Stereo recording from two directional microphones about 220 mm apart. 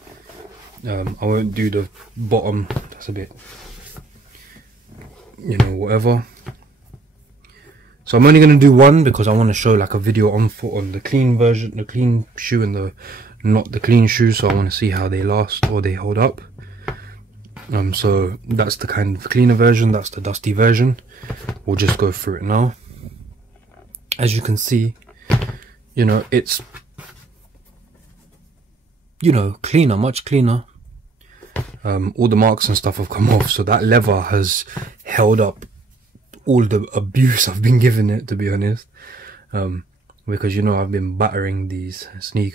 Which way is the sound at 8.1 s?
45° right (ahead or behind).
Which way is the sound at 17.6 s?
45° right (ahead or behind).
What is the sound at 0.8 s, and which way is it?
Speech, 40° right (ahead or behind).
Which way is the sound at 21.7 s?
40° right (ahead or behind).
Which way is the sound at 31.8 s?
40° right (ahead or behind).